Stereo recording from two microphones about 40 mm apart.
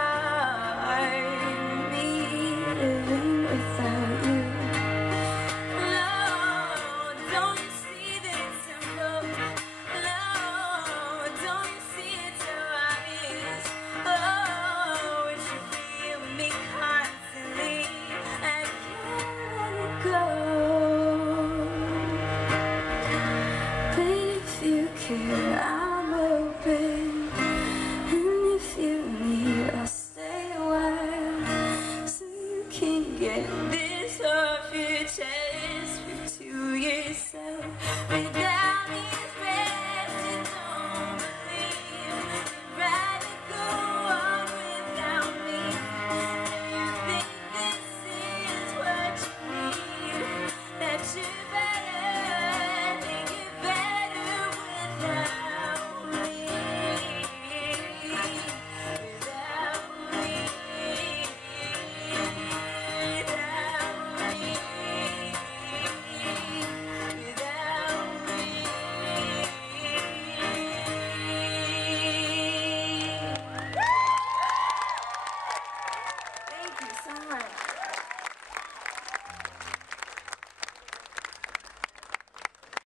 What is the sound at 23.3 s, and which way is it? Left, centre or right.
Music, left.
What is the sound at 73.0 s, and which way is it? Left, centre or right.
Music, centre.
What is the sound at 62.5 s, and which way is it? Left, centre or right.
Music, centre.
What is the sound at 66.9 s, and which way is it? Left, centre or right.
Music, centre.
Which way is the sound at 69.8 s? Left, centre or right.
Centre.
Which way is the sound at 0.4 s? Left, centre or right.
Centre.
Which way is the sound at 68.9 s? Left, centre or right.
Left.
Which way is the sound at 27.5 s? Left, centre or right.
Centre.